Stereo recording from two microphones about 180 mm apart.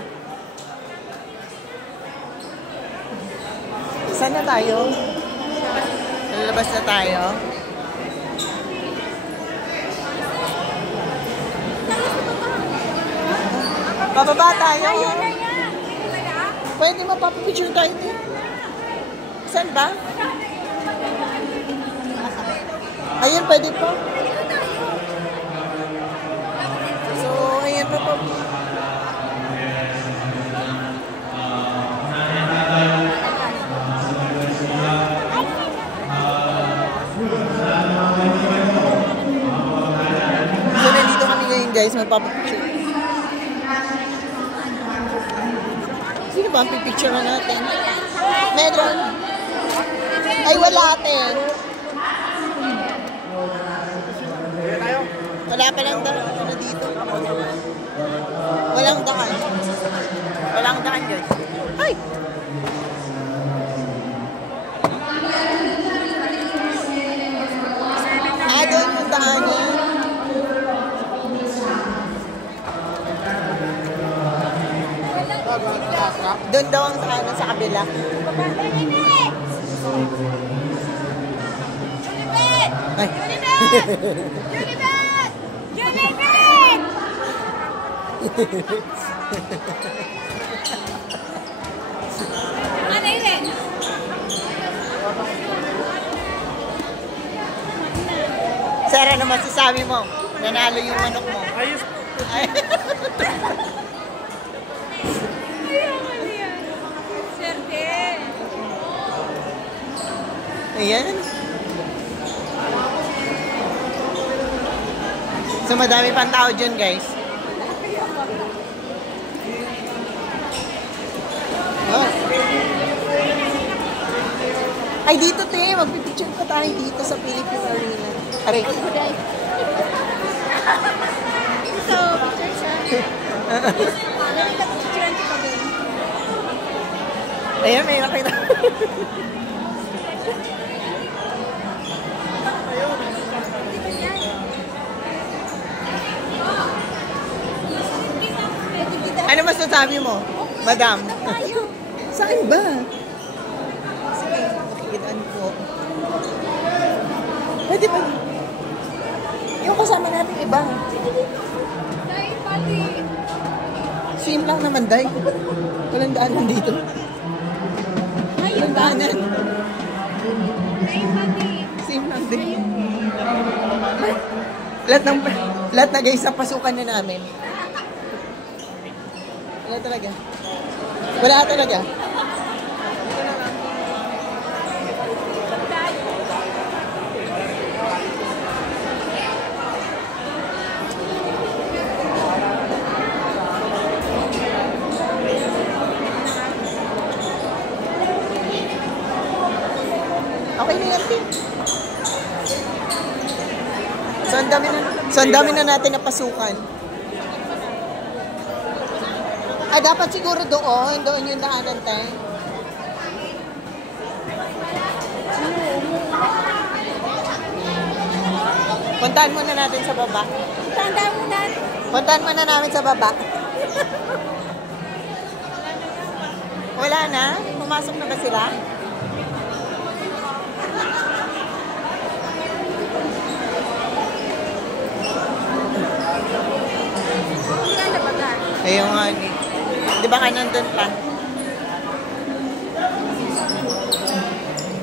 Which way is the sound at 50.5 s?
20° right (ahead or behind).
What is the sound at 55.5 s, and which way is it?
Speech, 45° right (ahead or behind).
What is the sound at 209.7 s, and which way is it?
A woman's voice, 20° right (ahead or behind).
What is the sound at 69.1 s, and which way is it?
Music, 20° right (ahead or behind).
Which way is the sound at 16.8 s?
25° right (ahead or behind).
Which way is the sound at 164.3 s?
40° right (ahead or behind).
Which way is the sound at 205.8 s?
20° right (ahead or behind).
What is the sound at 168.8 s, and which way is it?
Speech, 35° right (ahead or behind).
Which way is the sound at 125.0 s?
15° right (ahead or behind).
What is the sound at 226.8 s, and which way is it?
A woman's voice, 5° right (ahead or behind).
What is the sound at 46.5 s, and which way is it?
Speech, 45° right (ahead or behind).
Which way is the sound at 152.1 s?
45° right (ahead or behind).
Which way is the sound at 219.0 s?
30° right (ahead or behind).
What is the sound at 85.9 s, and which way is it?
Run, 40° right (ahead or behind).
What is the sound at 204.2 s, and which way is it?
Speech, 10° right (ahead or behind).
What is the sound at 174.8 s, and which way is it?
A man's voice, 10° right (ahead or behind).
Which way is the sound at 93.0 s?
40° right (ahead or behind).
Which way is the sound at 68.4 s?
25° right (ahead or behind).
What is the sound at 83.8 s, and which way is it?
Speech, 20° right (ahead or behind).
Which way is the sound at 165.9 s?
35° right (ahead or behind).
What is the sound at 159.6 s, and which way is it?
Chatter, 30° right (ahead or behind).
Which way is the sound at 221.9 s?
25° right (ahead or behind).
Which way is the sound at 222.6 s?
20° right (ahead or behind).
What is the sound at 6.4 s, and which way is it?
Speech, centre (ahead or behind).